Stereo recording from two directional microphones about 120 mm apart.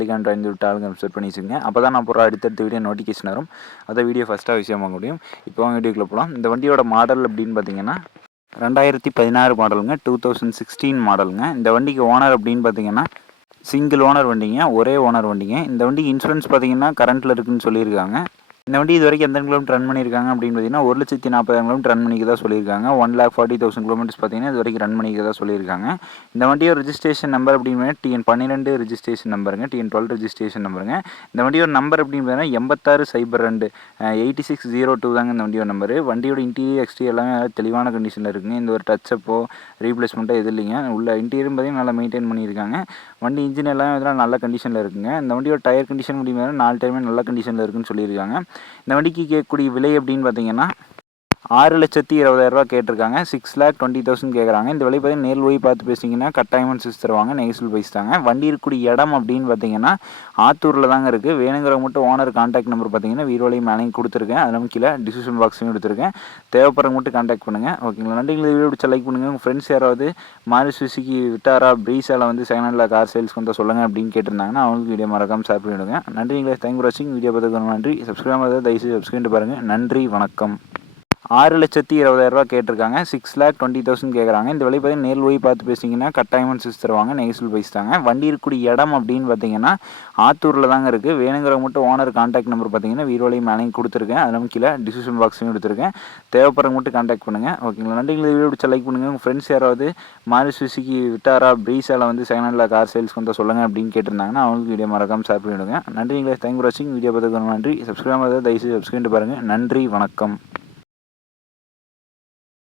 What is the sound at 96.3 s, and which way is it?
Speech, 55° left (ahead or behind).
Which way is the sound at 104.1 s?
30° left (ahead or behind).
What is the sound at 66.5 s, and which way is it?
Speech, 60° left (ahead or behind).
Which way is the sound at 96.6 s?
40° left (ahead or behind).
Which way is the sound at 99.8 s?
25° left (ahead or behind).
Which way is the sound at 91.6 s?
40° left (ahead or behind).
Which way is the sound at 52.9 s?
20° left (ahead or behind).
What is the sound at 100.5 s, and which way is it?
Speech, 50° left (ahead or behind).